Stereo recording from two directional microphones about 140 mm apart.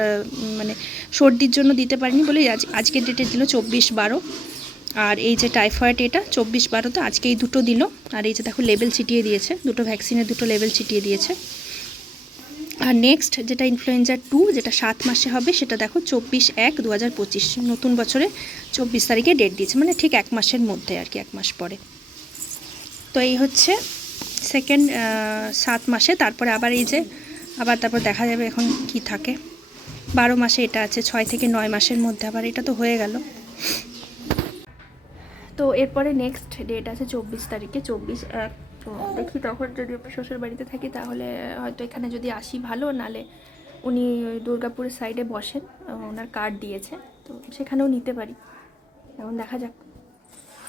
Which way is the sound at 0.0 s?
Centre (ahead or behind).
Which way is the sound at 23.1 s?
10° left (ahead or behind).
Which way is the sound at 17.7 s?
5° left (ahead or behind).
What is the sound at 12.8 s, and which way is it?
A woman's voice, 5° left (ahead or behind).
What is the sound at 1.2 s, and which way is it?
A woman's voice, centre (ahead or behind).